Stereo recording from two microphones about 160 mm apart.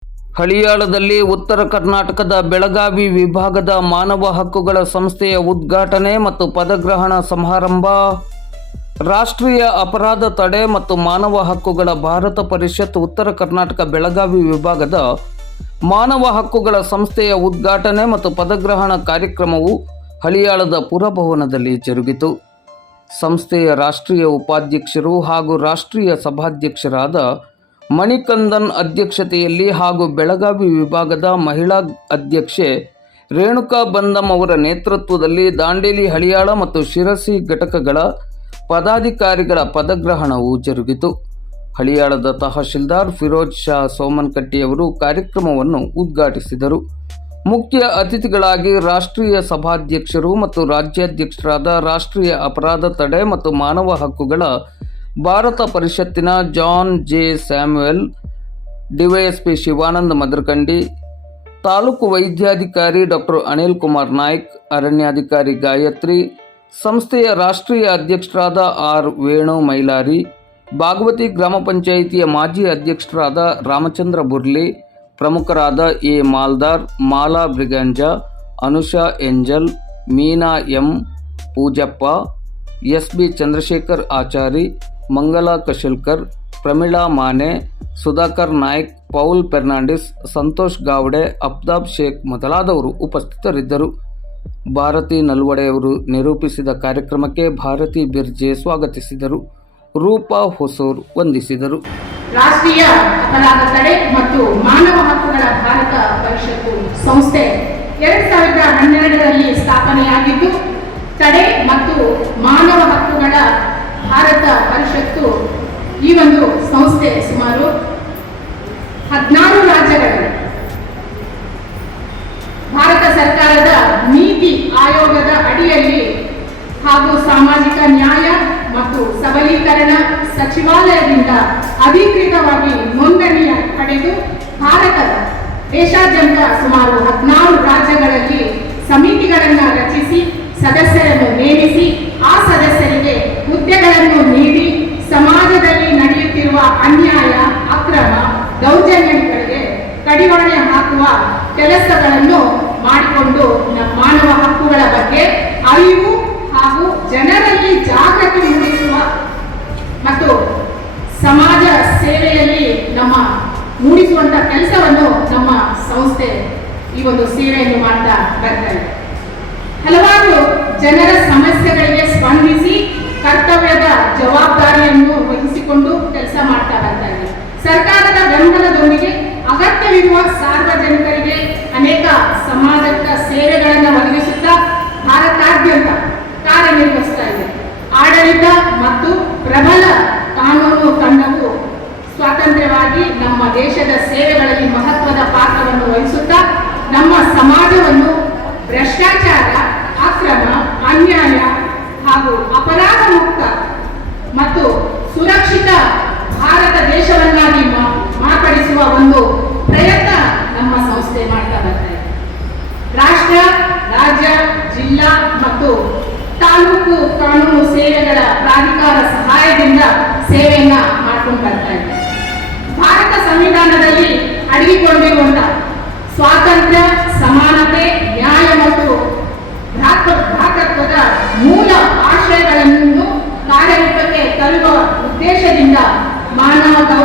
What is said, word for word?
ಹಳಿಯಾಳದಲ್ಲಿ ಉತ್ತರ ಕರ್ನಾಟಕದ ಬೆಳಗಾವಿ ವಿಭಾಗದ ಮಾನವ ಹಕ್ಕುಗಳ ಸಂಸ್ಥೆಯ ಉದ್ಘಾಟನೆ ಮತ್ತು ಪದಗ್ರಹಣ ಸಮಾರಂಭ. ರಾಷ್ಟ್ರೀಯ ಅಪರಾಧ ತಡೆ ಮತ್ತು ಮಾನವ ಹಕ್ಕುಗಳ ಭಾರತ ಪರಿಷತ್ ಉತ್ತರ ಕರ್ನಾಟಕ ಬೆಳಗಾವಿ ವಿಭಾಗದ ಮಾನವ ಹಕ್ಕುಗಳ ಸಂಸ್ಥೆಯ ಉದ್ಘಾಟನೆ ಮತ್ತು ಪದಗ್ರಹಣ ಕಾರ್ಯಕ್ರಮವು ಹಳಿಯಾಳದ ಪುರಭವನದಲ್ಲಿ ಜರುಗಿತು. ಸಂಸ್ಥೆಯ ರಾಷ್ಟ್ರೀಯ ಉಪಾಧ್ಯಕ್ಷರು ಹಾಗೂ ರಾಷ್ಟ್ರೀಯ ಸಭಾಧ್ಯಕ್ಷರಾದ ಮಣಿಕಂದನ್ ಅಧ್ಯಕ್ಷತೆಯಲ್ಲಿ ಹಾಗೂ ಬೆಳಗಾವಿ ವಿಭಾಗದ ಮಹಿಳಾ ಅಧ್ಯಕ್ಷೆ ರೇಣುಕಾ ಬಂದಂ ಅವರ ನೇತೃತ್ವದಲ್ಲಿ ದಾಂಡೇಲಿ, ಹಳಿಯಾಳ ಮತ್ತು ಶಿರಸಿ ಘಟಕಗಳ ಪದಾಧಿಕಾರಿಗಳ ಪದಗ್ರಹಣವು ಜರುಗಿತು. ಹಳಿಯಾಳದ ತಹಶೀಲ್ದಾರ್ ಫಿರೋಜ್ ಶಾ ಸೋಮನಕಟ್ಟಿಯವರು ಕಾರ್ಯಕ್ರಮವನ್ನು ಉದ್ಘಾಟಿಸಿದರು. ಮುಖ್ಯ ಅತಿಥಿಗಳಾಗಿ ರಾಷ್ಟ್ರೀಯ ಸಭಾಧ್ಯಕ್ಷರು ಮತ್ತು ರಾಜ್ಯಾಧ್ಯಕ್ಷರಾದ ರಾಷ್ಟ್ರೀಯ ಅಪರಾಧ ತಡೆ ಮತ್ತು ಮಾನವ ಹಕ್ಕುಗಳ ಭಾರತ ಪರಿಷತ್ತಿನ John J Samuel, DYSP Shivananda ಮದರಕಂಡಿ, taluk ವೈದ್ಯಾಧಿಕಾರಿ ಡಾಕ್ಟರ್ ಅನಿಲ್ ಕುಮಾರ್ ನಾಯ್ಕ್, ಅರಣ್ಯಾಧಿಕಾರಿ ಗಾಯತ್ರಿ, ಸಂಸ್ಥೆಯ ರಾಷ್ಟ್ರೀಯ ಅಧ್ಯಕ್ಷರಾದ ಆರ್ ವೇಣು ಮೈಲಾರಿ, ಭಾಗವತಿ ಗ್ರಾಮ ಪಂಚಾಯಿತಿಯ ಮಾಜಿ ಅಧ್ಯಕ್ಷರಾದ ರಾಮಚಂದ್ರ ಬುರ್ಲಿ, ಪ್ರಮುಖರಾದ A ಮಾಲ್ದಾರ್, Mala ಬ್ರಿಗಂಜಾ, Anusha ಎಂಜಲ್, Meena M, Poojappa, S B Chandrashekhar Achari, Mangala ಕಶಲ್ಕರ್, Pramila Mane, Sudhakar Naik, Paul Fernandes, Santosh Gawade, ಅಬ್ದಾಬ್ Sheikh ಮೊದಲಾದವರು ಉಪಸ್ಥಿತರಿದ್ದರು. ಭಾರತಿ ನಲ್ವಡೆಯವರು ನಿರೂಪಿಸಿದ ಕಾರ್ಯಕ್ರಮಕ್ಕೆ ಭಾರತಿ ಬಿರ್ಜೆ ಸ್ವಾಗತಿಸಿದರು. ರೂಪಾ ಹೊಸೂರ್ ವಂದಿಸಿದರು. ರಾಷ್ಟ್ರೀಯ ಅಪರಾಧ ತಡೆ ಮತ್ತು ಮಾನವ ಹಕ್ಕುಗಳ ಭಾರತ ಪರಿಷತ್ತು ಸಂಸ್ಥೆ ಎರಡ್ ಸಾವಿರದ ಹನ್ನೆರಡರಲ್ಲಿ ಸ್ಥಾಪನೆಯಾಗಿದ್ದು, ತಡೆ ಮತ್ತು ಮಾನವ ಹಕ್ಕುಗಳ ಭಾರತ ಪರಿಷತ್ತು ಈ ಒಂದು ಸಂಸ್ಥೆ ಸುಮಾರು ಹದಿನಾರು ರಾಜ್ಯಗಳಲ್ಲಿ ಭಾರತ ಸರ್ಕಾರದ ನೀತಿ ಆಯೋಗದ ಅಡಿಯಲ್ಲಿ ಹಾಗೂ ಸಾಮಾಜಿಕ ನ್ಯಾಯ ಮತ್ತು ಸಬಲೀಕರಣ ಸಚಿವಾಲಯದಿಂದ ಅಧಿಕೃತವಾಗಿ ನೋಂದಣಿಯ ಪಡೆದು ಭಾರತದ ದೇಶಾದ್ಯಂತ ಸುಮಾರು ಹದಿನಾರು ರಾಜ್ಯಗಳಲ್ಲಿ ಸಮಿತಿಗಳನ್ನು ರಚಿಸಿ ಸದಸ್ಯರನ್ನು ನೇಮಿಸಿ ಆ ಸದಸ್ಯರಿಗೆ ಹುದ್ದೆಗಳನ್ನು ನೀಡಿ ಸಮಾಜದಲ್ಲಿ ನಡೆಯುತ್ತಿರುವ ಅನ್ಯಾಯ, ಅಕ್ರಮ, ದೌರ್ಜನ್ಯಗಳಿಗೆ ಕಡಿವಾಣ ಹಾಕುವ ಕೆಲಸಗಳನ್ನು ಮಾಡಿಕೊಂಡು ಮಾನವ ಹಕ್ಕುಗಳ ಬಗ್ಗೆ ಅರಿವು ಹಾಗೂ ಜನರಲ್ಲಿ ಜಾಗೃತಿ ಮೂಡಿಸುವ ಮತ್ತು ಸಮಾಜ ಸೇವೆಯಲ್ಲಿ ನಮ್ಮ ಮೂಡಿಸುವಂತಹ ಕೆಲಸವನ್ನು ನಮ್ಮ ಸಂಸ್ಥೆ ಈ ಒಂದು ಸೇವೆಯನ್ನು ಮಾಡ್ತಾ ಬರ್ತಾರೆ. ಹಲವಾರು ಜನರ ಸಮಸ್ಯೆಗಳಿಗೆ ಸ್ಪಂದಿಸಿ ಕರ್ತವ್ಯದ ಜವಾಬ್ದಾರಿಯನ್ನು ವಹಿಸಿಕೊಂಡು ಕೆಲಸ ಮಾಡ್ತಾ ಬರ್ತಾರೆ. ಸರ್ಕಾರದ ಬೆಂಬಲದೊಂದಿಗೆ ಅಗತ್ಯವಿರುವ ಸಾರ್ವಜನಿಕರಿಗೆ ಅನೇಕ ಸಮಾಜಕ ಸೇವೆಗಳನ್ನು ಒದಗಿಸುತ್ತಾ ಭಾರತಾದ್ಯಂತ ಕಾರ್ಯನಿರ್ವಹಿಸ್ತಾ ಇದೆ. ಆಡಳಿತ ಮತ್ತು ಪ್ರಬಲ ಕಾನೂನು ತಂಡವು ಸ್ವಾತಂತ್ರ್ಯವಾಗಿ ನಮ್ಮ ದೇಶದ ಸೇವೆಗಳಲ್ಲಿ ಮಹತ್ವದ ಪಾತ್ರವನ್ನು ವಹಿಸುತ್ತಾ ನಮ್ಮ ಸಮಾಜವನ್ನು ಭ್ರಷ್ಟಾಚಾರ, ಅಕ್ರಮ, ಅನ್ಯಾಯ ಹಾಗೂ ಅಪರಾಧ ಮುಕ್ತ ಮತ್ತು ಸುರಕ್ಷಿತ ಭಾರತ ದೇಶವನ್ನಾಗಿ ಮಾರ್ಪಡಿಸುವ ಒಂದು ಪ್ರಯತ್ನ ನಮ್ಮ ಸಂಸ್ಥೆ ಮಾಡ್ತಾ ಬರ್ತಾರೆ. ರಾಷ್ಟ್ರ, ರಾಜ್ಯ, ಜಿಲ್ಲಾ ಮತ್ತು ತಾಲೂಕು ಕಾನೂನು ಸೇವೆಗಳ ಪ್ರಾಧಿಕಾರ ಸಹಾಯದಿಂದ ಸೇವೆಯನ್ನ ಮಾಡ್ಕೊಂಡು ಬರ್ತಾ ಇದೆ. ಭಾರತ ಸಂವಿಧಾನದಲ್ಲಿ ಅಡಗಿಕೊಂಡಿರುವಂತಹ ಸ್ವಾತಂತ್ರ್ಯ, ಸಮಾನತೆ, ನ್ಯಾಯ ಮತ್ತು ಭ್ರಾತೃತ್ವದ ಮೂಲ ಆಶಯಗಳನ್ನು ಕಾರ್ಯರೂಪಕ್ಕೆ ತರುವ ಉದ್ದೇಶದಿಂದ ಮಾನವ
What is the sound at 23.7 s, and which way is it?
A man's voice, 25° left (ahead or behind).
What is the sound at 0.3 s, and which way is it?
A man's voice, 35° left (ahead or behind).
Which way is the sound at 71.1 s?
30° left (ahead or behind).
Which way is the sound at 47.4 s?
20° left (ahead or behind).